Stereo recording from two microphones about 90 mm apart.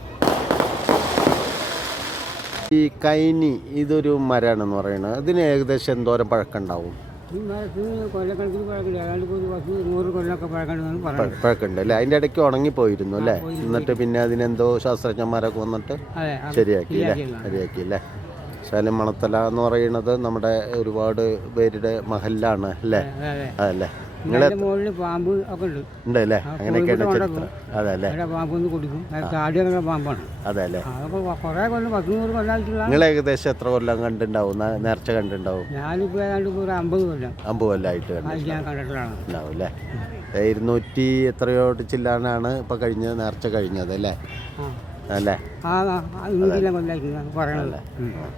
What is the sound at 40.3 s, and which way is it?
Speech, 15° right (ahead or behind).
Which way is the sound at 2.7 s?
15° right (ahead or behind).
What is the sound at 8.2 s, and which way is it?
Speech, 70° right (ahead or behind).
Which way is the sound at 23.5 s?
15° right (ahead or behind).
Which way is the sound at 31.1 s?
15° left (ahead or behind).